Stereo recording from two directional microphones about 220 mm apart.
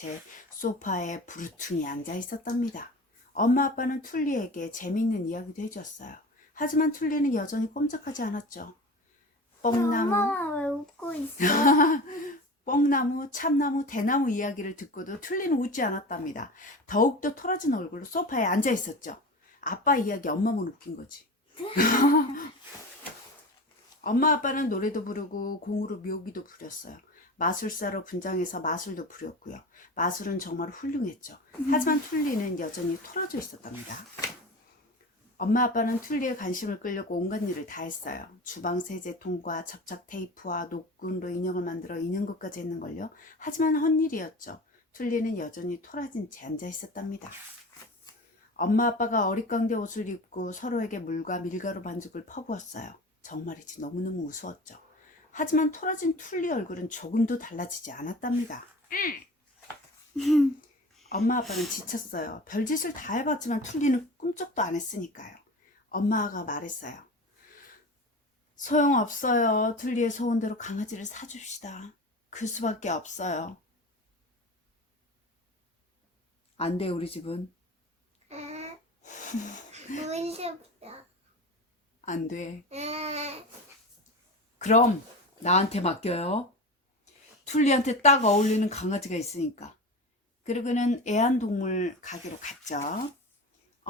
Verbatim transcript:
곁에 소파에 부르퉁이 앉아 있었답니다. 엄마 아빠는 툴리에게 재미있는 이야기도 해줬어요. 하지만 툴리는 여전히 꼼짝하지 않았죠. 뽕나무, 엄마 왜 웃고 있어? 뽕나무, 참나무, 대나무 이야기를 듣고도 툴리는 웃지 않았답니다. 더욱더 토라진 얼굴로 소파에 앉아 있었죠. 아빠 이야기 엄마만 웃긴 거지. 엄마 아빠는 노래도 부르고 공으로 묘기도 부렸어요. 마술사로 분장해서 마술도 부렸고요. 마술은 정말 훌륭했죠. 하지만 툴리는 여전히 토라져 있었답니다. 엄마 아빠는 툴리의 관심을 끌려고 온갖 일을 다 했어요. 주방 세제통과 접착 테이프와 노끈으로 인형을 만들어 인형 것까지 했는걸요. 하지만 헛일이었죠. 툴리는 여전히 토라진 채 앉아 있었답니다. 엄마 아빠가 어릿광대 옷을 입고 서로에게 물과 밀가루 반죽을 퍼부었어요. 정말이지 너무너무 우스웠죠. 하지만 토라진 툴리 얼굴은 조금도 달라지지 않았답니다. 엄마 아빠는 지쳤어요. 별짓을 다 해봤지만 툴리는 꿈쩍도 안 했으니까요. 엄마가 말했어요. 소용없어요. 툴리의 소원대로 강아지를 사줍시다. 그 수밖에 없어요. 안 돼, 우리 집은. 안 돼. 그럼 나한테 맡겨요. 툴리한테 딱 어울리는 강아지가 있으니까. 그리고는 애완동물 가게로 갔죠.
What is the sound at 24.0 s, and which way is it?
Speech, 40° left (ahead or behind).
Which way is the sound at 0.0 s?
35° left (ahead or behind).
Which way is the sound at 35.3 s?
40° left (ahead or behind).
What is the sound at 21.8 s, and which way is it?
A woman's voice, 40° left (ahead or behind).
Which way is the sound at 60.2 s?
Centre (ahead or behind).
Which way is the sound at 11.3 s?
35° left (ahead or behind).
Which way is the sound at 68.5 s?
35° left (ahead or behind).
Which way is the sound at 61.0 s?
40° left (ahead or behind).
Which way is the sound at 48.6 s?
40° left (ahead or behind).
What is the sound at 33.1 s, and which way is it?
Speech, 40° left (ahead or behind).